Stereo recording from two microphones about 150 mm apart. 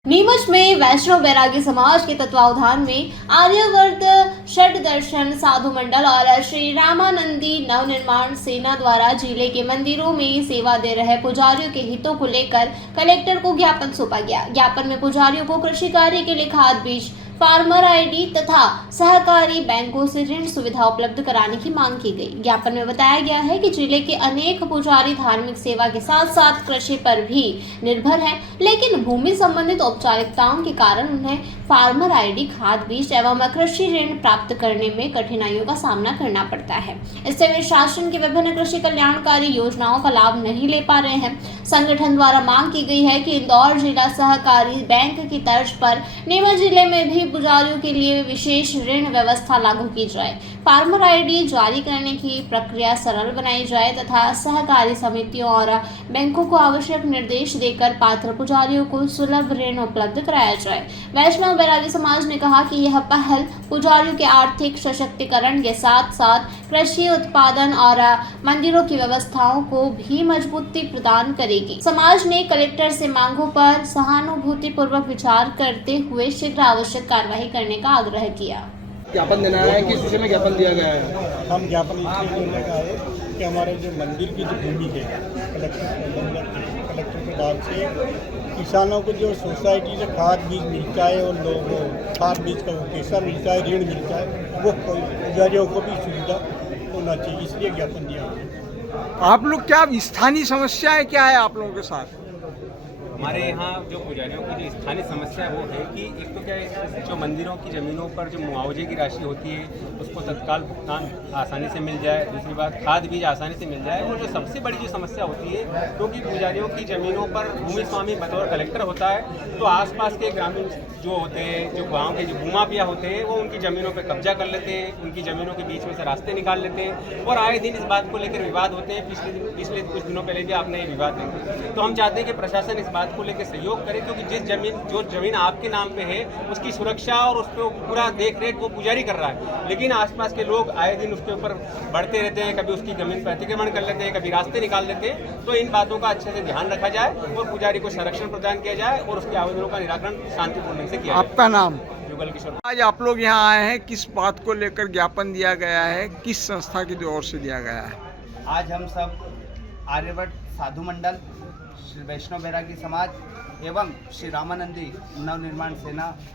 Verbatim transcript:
नीमच में वैष्णव बैरागी समाज के तत्वावधान में आर्यवर्त षट दर्शन साधु मंडल और श्री रामानंदी नवनिर्माण सेना द्वारा जिले के मंदिरों में सेवा दे रहे पुजारियों के हितों को लेकर कलेक्टर को ज्ञापन सौंपा गया। ज्ञापन में पुजारियों को कृषि कार्य के लिए खाद बीज, फार्मर आईडी तथा सहकारी बैंकों से ऋण सुविधा उपलब्ध कराने की मांग की गई। ज्ञापन में बताया गया है कि जिले के अनेक पुजारी धार्मिक सेवा के साथ साथ कृषि पर भी निर्भर हैं, लेकिन भूमि संबंधित औपचारिकताओं के कारण उन्हें फार्मर आईडी, खाद बीज एवं कृषि ऋण प्राप्त करने में कठिनाइयों का सामना करना पड़ता है। इससे वे शासन की विभिन्न कृषि कल्याणकारी योजनाओं का लाभ नहीं ले पा रहे हैं। संगठन द्वारा मांग की गई है कि इंदौर जिला सहकारी बैंक की तर्ज पर नीमच जिले में भी पुजारियों के लिए विशेष ऋण व्यवस्था लागू की जाए, फार्मर आईडी जारी करने की प्रक्रिया सरल बनाई जाए तथा सहकारी समितियों और बैंकों को आवश्यक निर्देश देकर पात्र पुजारियों को सुलभ ऋण उपलब्ध कराया जाए। वैष्णव बैरागी समाज ने कहा कि यह पहल पुजारियों के आर्थिक सशक्तिकरण के साथ साथ कृषि उत्पादन और मंदिरों की व्यवस्थाओं को भी मजबूती प्रदान करेगी। समाज ने कलेक्टर से मांगों पर सहानुभूति पूर्वक विचार करते हुए शीघ्र आवश्यक कार्यवाही करने का आग्रह किया। ज्ञापन देना है, किस विषय में ज्ञापन दिया गया है? हम ज्ञापन इसलिए देने का है कि हमारे जो मंदिर की जो भूमि है कलेक्टर कलेक्टर प्रधान से किसानों को जो सोसाइटी से खाद बीज मिलता है और लोगों खाद बीज का वो पैसा मिलता है, ऋण मिलता है, वो पुजारियों को भी सुविधा होना चाहिए, इसलिए ज्ञापन दिया है। आप लोग क्या स्थानीय समस्याएं क्या है आप लोगों के साथ? हमारे यहाँ जो पुजारियों की जो स्थानीय समस्या है वो है कि एक तो क्या है, जो मंदिरों की ज़मीनों पर जो मुआवजे की राशि होती है उसको तत्काल भुगतान आसानी से मिल जाए। दूसरी बात, खाद बीज आसानी से मिल जाए। और जो सबसे बड़ी जो समस्या होती है क्योंकि तो पुजारियों की ज़मीनों पर भूमि स्वामी बतौर कलेक्टर होता है, तो आसपास के ग्रामीण जो होते हैं, जो गाँव के जो भूमाफिया होते हैं, वो उनकी ज़मीनों पर कब्जा कर लेते हैं, उनकी ज़मीनों के बीच में से रास्ते निकाल लेते हैं और आए दिन इस बात को लेकर विवाद होते हैं। पिछले पिछले कुछ दिनों पहले भी आपने ये विवाद देखे। तो हम चाहते हैं कि प्रशासन इस बात को लेकर सहयोग करे, क्योंकि जिस जमीन जो जमीन आपके नाम पे है उसकी सुरक्षा और उस पर पूरा देख रेख वो पुजारी कर रहा है, लेकिन आसपास के लोग आए दिन उसके ऊपर बढ़ते रहते हैं, कभी उसकी जमीन पर अतिक्रमण कर लेते हैं, कभी रास्ते निकाल देते हैं। तो इन बातों का अच्छे से ध्यान रखा जाए और पुजारी को संरक्षण प्रदान किया जाए और उसके आवेदनों का निराकरण शांतिपूर्ण से किया जाए। आपका नाम? युगल किशोर। आज आप लोग यहाँ आए हैं, किस बात को लेकर ज्ञापन दिया गया है, किस संस्था की ओर से दिया गया है? आज हम सब आर्यवर्त साधु मंडल, श्री वैष्णव बैरागी समाज एवं श्री रामानंदी नवनिर्माण सेना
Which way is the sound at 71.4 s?
40° right (ahead or behind).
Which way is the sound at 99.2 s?
5° right (ahead or behind).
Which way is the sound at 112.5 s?
Centre (ahead or behind).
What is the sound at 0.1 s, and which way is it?
A woman's voice, 35° right (ahead or behind).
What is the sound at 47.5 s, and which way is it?
A woman's voice, 35° right (ahead or behind).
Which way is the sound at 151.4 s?
10° right (ahead or behind).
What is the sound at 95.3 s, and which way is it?
Speech, centre (ahead or behind).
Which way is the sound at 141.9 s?
5° left (ahead or behind).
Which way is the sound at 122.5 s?
5° left (ahead or behind).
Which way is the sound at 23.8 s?
40° right (ahead or behind).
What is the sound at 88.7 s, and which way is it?
Speech, centre (ahead or behind).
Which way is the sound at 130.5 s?
5° left (ahead or behind).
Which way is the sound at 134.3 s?
5° left (ahead or behind).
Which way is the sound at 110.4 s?
5° left (ahead or behind).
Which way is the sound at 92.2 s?
Centre (ahead or behind).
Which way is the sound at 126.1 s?
5° left (ahead or behind).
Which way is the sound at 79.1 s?
60° right (ahead or behind).